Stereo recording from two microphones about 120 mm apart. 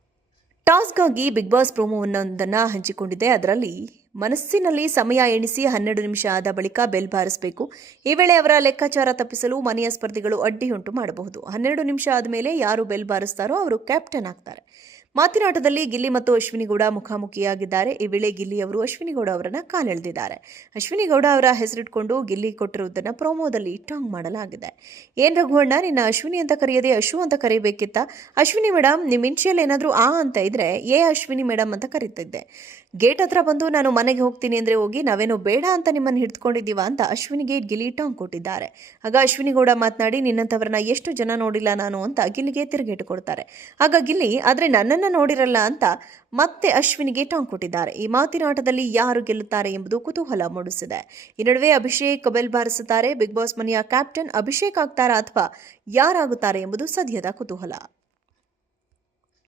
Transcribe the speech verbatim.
ಟಾಸ್ಕ್ಗಾಗಿ big boss ಪ್ರೋಮೋವೊಂದನ್ನು ಹಂಚಿಕೊಂಡಿದೆ. ಅದರಲ್ಲಿ ಮನಸ್ಸಿನಲ್ಲಿ ಸಮಯ ಎಣಿಸಿ ಹನ್ನೆರಡು ನಿಮಿಷ ಆದ ಬಳಿಕ ಬೆಲ್ ಬಾರಿಸಬೇಕು. ಈ ವೇಳೆ ಅವರ ಲೆಕ್ಕಾಚಾರ ತಪ್ಪಿಸಲು ಮನೆಯ ಸ್ಪರ್ಧಿಗಳು ಅಡ್ಡಿಯುಂಟು ಮಾಡಬಹುದು. ಹನ್ನೆರಡು ನಿಮಿಷ ಆದಮೇಲೆ ಯಾರು ಬೆಲ್ ಬಾರಿಸ್ತಾರೋ ಅವರು ಕ್ಯಾಪ್ಟನ್ ಆಗ್ತಾರೆ. ಮಾತಿನಾಟದಲ್ಲಿ ಗಿಲ್ಲಿ ಮತ್ತು ಅಶ್ವಿನಿಗೌಡ ಮುಖಾಮುಖಿಯಾಗಿದ್ದಾರೆ. ಈ ವೇಳೆ ಗಿಲ್ಲಿ ಅವರು ಅಶ್ವಿನಿಗೌಡ ಅವರನ್ನು ಕಾಲೆಳೆದಿದ್ದಾರೆ. ಅಶ್ವಿನಿಗೌಡ ಅವರ ಹೆಸರಿಟ್ಕೊಂಡು ಗಿಲ್ಲಿ ಕೊಟ್ಟಿರುವುದನ್ನು ಪ್ರೋಮೋದಲ್ಲಿ ಟಾಂಗ್ ಮಾಡಲಾಗಿದೆ. ಏನ್ ರಘುವಣ್ಣ, ನಿನ್ನ ಅಶ್ವಿನಿ ಅಂತ ಕರೆಯದೆ ಅಶು ಅಂತ ಕರೀಬೇಕಿತ್ತ? ಅಶ್ವಿನಿ ಮೇಡಮ್, ನಿಮ್ಮ ಇನ್ಷಿಯಲ್ ಏನಾದರೂ ಆ ಅಂತ ಇದ್ರೆ ಏ ಅಶ್ವಿನಿ ಮೇಡಮ್ ಅಂತ ಕರೀತಿದ್ದೆ. ಗೇಟ್ ಹತ್ರ ಬಂದು ನಾನು ಮನೆಗೆ ಹೋಗ್ತೀನಿ ಅಂದರೆ ಹೋಗಿ, ನಾವೇನೋ ಬೇಡ ಅಂತ ನಿಮ್ಮನ್ನು ಹಿಡಿದುಕೊಂಡಿದ್ದೀವ ಅಂತ ಅಶ್ವಿನಿಗೆ ಗಿಲ್ಲಿ ಟಾಂಗ್ ಕೊಟ್ಟಿದ್ದಾರೆ. ಆಗ ಅಶ್ವಿನಿಗೌಡ ಮಾತನಾಡಿ, ನಿನ್ನಂಥವ್ರನ್ನ ಎಷ್ಟು ಜನ ನೋಡಿಲ್ಲ ನಾನು ಅಂತ ಗಿಲ್ಲಿಗೆ ತಿರುಗೇಟು ಕೊಡ್ತಾರೆ. ಆಗ ಗಿಲ್ಲಿ, ಆದರೆ ನನ್ನನ್ನು ನೋಡಿರಲ್ಲ ಅಂತ ಮತ್ತೆ ಅಶ್ವಿನಿಗೆ ಟಾಂಗ್ ಕೊಟ್ಟಿದ್ದಾರೆ. ಈ ಮಾತಿನಾಟದಲ್ಲಿ ಯಾರು ಗೆಲ್ಲುತ್ತಾರೆ ಎಂಬುದು ಕುತೂಹಲ ಮೂಡಿಸಿದೆ. ಈ ನಡುವೆ ಅಭಿಷೇಕ್ ಬೆಲ್ ಬಾರಿಸುತ್ತಾರೆ. ಬಿಗ್ ಬಾಸ್ ಮನೆಯ ಕ್ಯಾಪ್ಟನ್ ಅಭಿಷೇಕ್ ಆಗ್ತಾರಾ ಅಥವಾ ಯಾರಾಗುತ್ತಾರೆ ಎಂಬುದು ಸದ್ಯದ ಕುತೂಹಲ.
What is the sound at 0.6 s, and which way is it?
A woman's voice, 15° right (ahead or behind).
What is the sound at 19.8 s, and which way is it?
A woman's voice, 20° right (ahead or behind).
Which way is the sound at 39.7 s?
20° right (ahead or behind).